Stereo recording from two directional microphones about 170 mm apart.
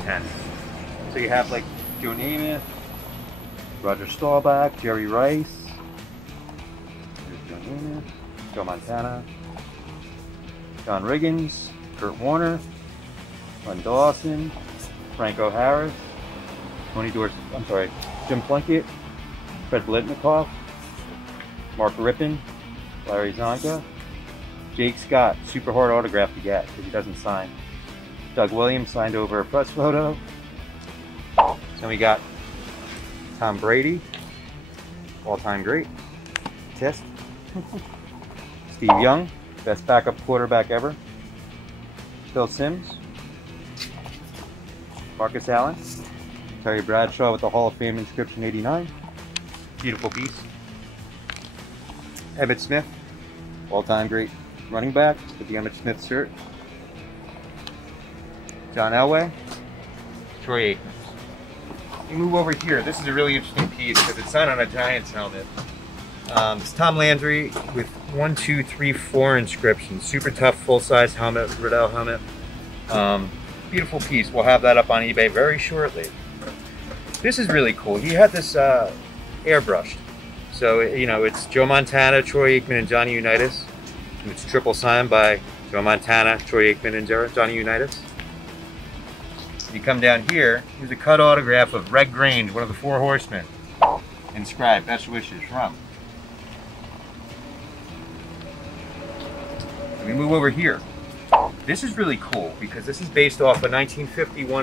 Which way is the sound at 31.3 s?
Centre (ahead or behind).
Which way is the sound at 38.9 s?
15° right (ahead or behind).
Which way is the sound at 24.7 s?
10° right (ahead or behind).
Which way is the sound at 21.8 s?
5° right (ahead or behind).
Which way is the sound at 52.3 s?
15° right (ahead or behind).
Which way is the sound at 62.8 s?
10° right (ahead or behind).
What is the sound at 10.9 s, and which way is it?
Speech, 10° right (ahead or behind).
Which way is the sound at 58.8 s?
15° right (ahead or behind).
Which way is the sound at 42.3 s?
15° right (ahead or behind).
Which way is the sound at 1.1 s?
15° right (ahead or behind).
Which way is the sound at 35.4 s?
15° right (ahead or behind).